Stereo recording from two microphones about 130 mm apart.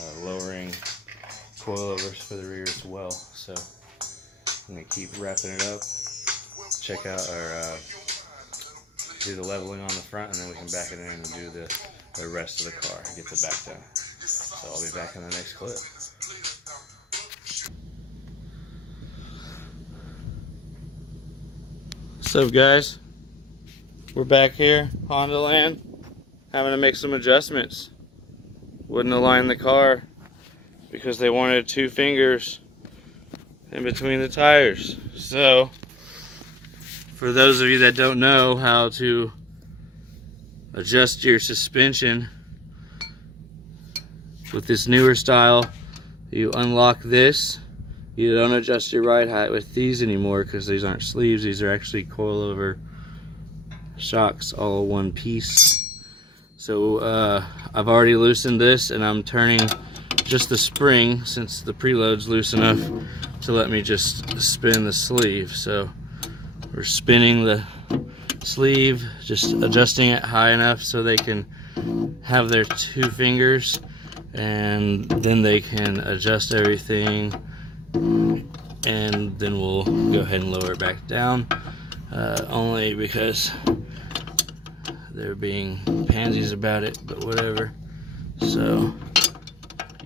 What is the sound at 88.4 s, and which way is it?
Speech, 45° right (ahead or behind).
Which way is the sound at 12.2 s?
Centre (ahead or behind).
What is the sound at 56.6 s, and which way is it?
Speech, 35° right (ahead or behind).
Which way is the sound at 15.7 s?
50° right (ahead or behind).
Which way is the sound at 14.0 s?
40° right (ahead or behind).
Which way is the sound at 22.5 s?
45° left (ahead or behind).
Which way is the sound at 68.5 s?
40° right (ahead or behind).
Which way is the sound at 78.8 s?
35° right (ahead or behind).